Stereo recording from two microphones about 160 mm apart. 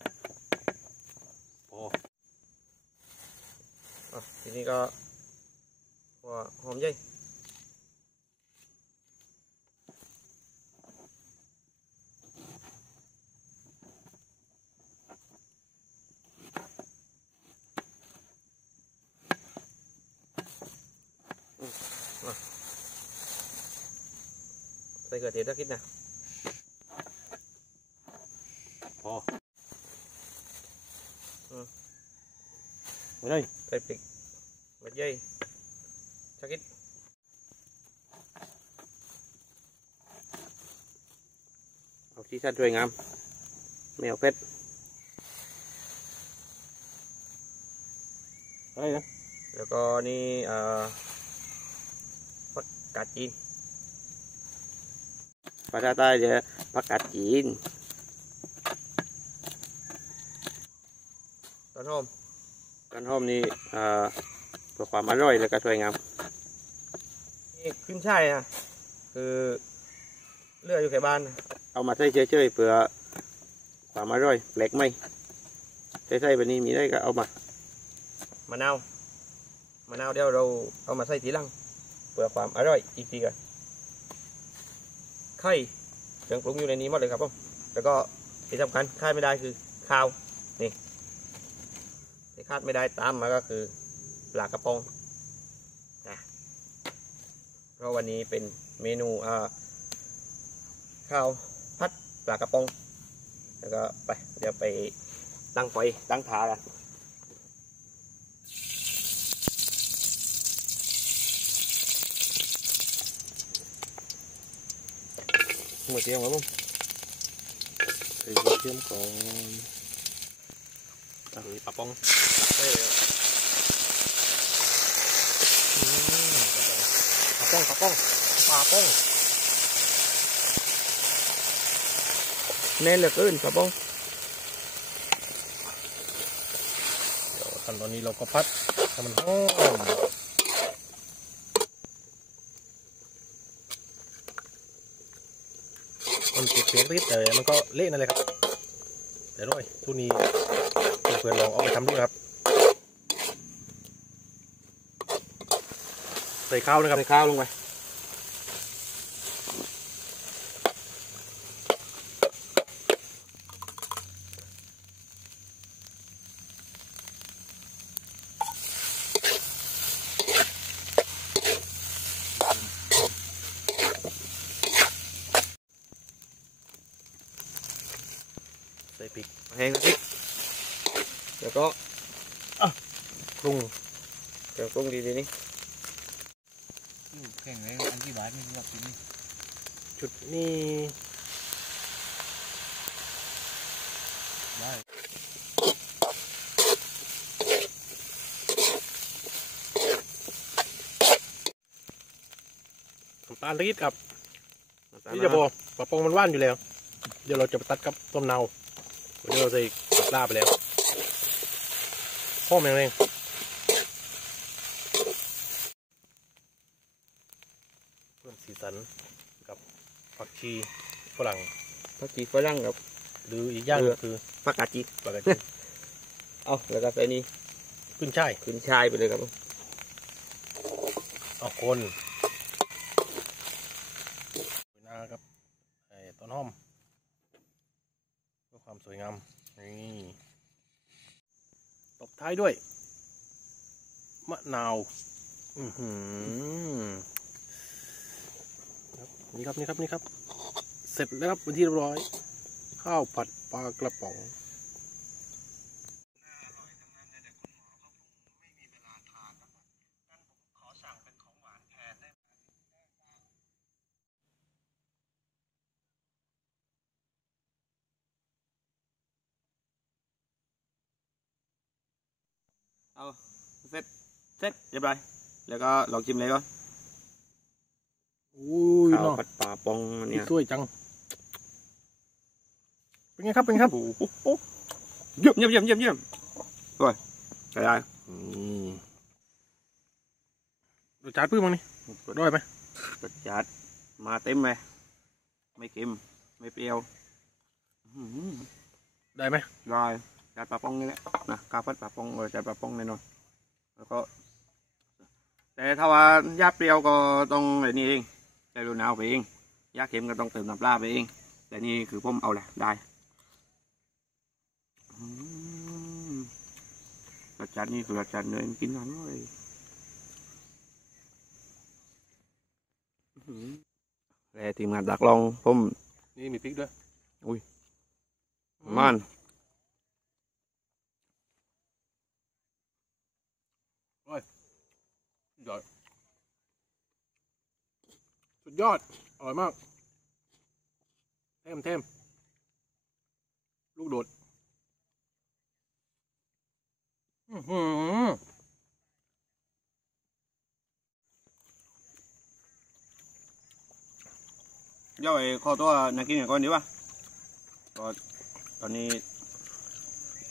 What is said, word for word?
โอ้อ่ะทีนี้ก็หัวหอมใหญ่ใส่เกลือเทศสักนิดนะพอไปเลยใส่พริกเม็ดใหญ่สักนิดเอาสีสันสวยงามไม่เอาเผ็ดอะไรนะแล้วก็นี่อ่าผักกาดจีนภาษาใต้จะผักกาดจีนต้นหอมต้นหอมนี่เพื่อความอร่อยและก็สวยงามนี่ขึ้นช่ายนะคือเลือกอยู่แค่บ้านเอามาใส่เฉยๆเพื่อความอร่อยแปลกไหมใส่ๆแบบนี้มีได้ก็เอามามะนาวมะนาวเดี๋ยวเราเอามาใส่ทีหลังเพื่อความอร่อยอีกทีกันไข่เครื่องปรุงอยู่ในนี้หมดเลยครับผมแล้วก็ที่สำคัญขาดไม่ได้คือข้าวนี่ที่ขาดไม่ได้ตามมาก็คือปลากระป๋องนะเพราะวันนี้เป็นเมนูอ่าข้าวผัดปลากระป๋องแล้วก็ไปเดี๋ยวไปตั้งไฟตั้งถากันหมดเตียงแล้วมั้งใส่เทียมก่อนใส่ปลาปองใส่ปลาปองปลาปองปลาปองแน่นเหลือเกินปลาปองเดี๋ยวขั้นตอนนี้เราก็พัดให้มันหอมมันเก็บเสียงนิดแต่มันก็เละนั่นเลยครับแต่ด้วยทุนี้เพื่อนลองเอาไปทำดูครับใส่ข้าวนะครับใส่ข้าวลงไปใส่พริกแห้งพริกแล้วก็ปรุงเดี๋ยวปรุงดีๆนี่ ลูกแข่งเลยอันที่บ้านนี่เรากินจุดนี้ได้น้ำตาลรีดกับนี่จะบอกปลาปองมันว่านอยู่แล้วเดี๋ยวเราจะไปตัดกับต้มเนาเดี๋ยวเราใส่ปลาไปแล้วข้อแมงเลยเพิ่มสีสันกับผักชีฝรั่งผักชีฝรั่งกับหรืออีกอย่างก็คือผักกาดจีผักกาดจีเอาแล้วก็ใส่นี่ขึ้นช่ายขึ้นช่ายไปเลยครับเอาคนนะครับไอ้ต้นหอมเพื่อความสวยงามนี่ตบท้ายด้วยมะนาวอือหือนี่ครับนี่ครับนี่ครับเสร็จแล้วครับเป็นที่เรียบร้อยข้าวผัดปลากระป๋องเอาเสร็จเสร็จเรียบร้อยแล้วก็ลองชิมเลยก่อนข้าวผัดปลาปองเนี่ยสวยจังเป็นไงครับเป็นไงครับโอ้โหเยี่ยมเยี่ยมเยี่ยมเยี่ยมเยี่ยมสวยได้ได้รสชาติปื้มมั้งนี่ร้อยไหมรสชาติมาเต็มไหมไม่เค็มไม่เปรี้ยวได้ไหมได้จัดปลาปองนี่แหละนะข้าวผัดปลาปองเลยจัดปลาปองแน่นอนแล้วก็แต่ถ้าว่ายาเปรี้ยวก็ต้องอะไรนี่เองใส่โรนาวไปเองยาเค็มก็ต้องเติมน้ำปลาไปเองแต่นี่คือผมเอาแหละได้รสชาตินี่คือรสชาติเนื้อกินอร่อยแล้วทีมงานดักลองผมนี่มีพริกด้วยอุ้ยมันยอดสุดยอดอร่อยมากเทมเทมลูกโดดอือหือเดี๋ยวไอ้ข้อตัวนักกินก่อนดีวะก็ตอนนี้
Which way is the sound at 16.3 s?
10° right (ahead or behind).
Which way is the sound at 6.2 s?
Centre (ahead or behind).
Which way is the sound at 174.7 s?
Centre (ahead or behind).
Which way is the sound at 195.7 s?
20° right (ahead or behind).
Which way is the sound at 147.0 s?
5° left (ahead or behind).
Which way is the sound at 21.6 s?
25° left (ahead or behind).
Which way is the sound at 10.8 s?
15° right (ahead or behind).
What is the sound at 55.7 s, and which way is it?
Speech, 5° right (ahead or behind).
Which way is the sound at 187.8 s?
20° right (ahead or behind).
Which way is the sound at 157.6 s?
5° right (ahead or behind).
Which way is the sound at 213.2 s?
5° right (ahead or behind).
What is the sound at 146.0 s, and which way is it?
Filing, 30° right (ahead or behind).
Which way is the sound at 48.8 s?
10° right (ahead or behind).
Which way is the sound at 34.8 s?
5° left (ahead or behind).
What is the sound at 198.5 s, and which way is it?
Stir, 5° right (ahead or behind).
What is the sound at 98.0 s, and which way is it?
Speech, 5° left (ahead or behind).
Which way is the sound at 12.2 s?
10° right (ahead or behind).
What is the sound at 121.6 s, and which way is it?
Speech, centre (ahead or behind).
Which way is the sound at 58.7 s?
5° right (ahead or behind).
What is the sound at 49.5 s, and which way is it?
Speech, centre (ahead or behind).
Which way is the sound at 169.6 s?
10° right (ahead or behind).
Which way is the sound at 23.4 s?
20° left (ahead or behind).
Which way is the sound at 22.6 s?
25° left (ahead or behind).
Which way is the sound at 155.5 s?
15° right (ahead or behind).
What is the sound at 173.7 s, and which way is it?
Stir, 30° right (ahead or behind).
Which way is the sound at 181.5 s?
5° left (ahead or behind).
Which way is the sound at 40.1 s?
10° right (ahead or behind).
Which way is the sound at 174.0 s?
20° right (ahead or behind).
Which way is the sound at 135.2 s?
25° right (ahead or behind).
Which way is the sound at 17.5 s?
10° right (ahead or behind).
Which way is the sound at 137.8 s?
5° right (ahead or behind).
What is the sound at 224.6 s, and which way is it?
Speech, 15° right (ahead or behind).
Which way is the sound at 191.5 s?
10° right (ahead or behind).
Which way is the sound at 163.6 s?
15° left (ahead or behind).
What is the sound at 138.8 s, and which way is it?
Stir, 25° right (ahead or behind).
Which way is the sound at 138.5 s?
30° right (ahead or behind).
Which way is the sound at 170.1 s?
35° right (ahead or behind).